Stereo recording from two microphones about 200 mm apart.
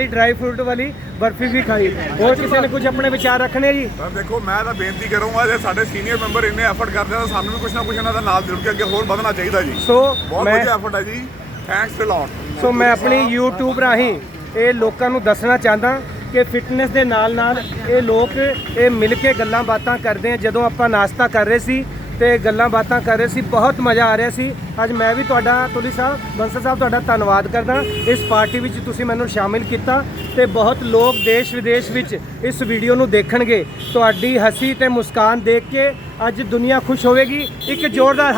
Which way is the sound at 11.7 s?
10° right (ahead or behind).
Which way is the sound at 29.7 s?
20° left (ahead or behind).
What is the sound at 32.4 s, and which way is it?
Speech, 15° left (ahead or behind).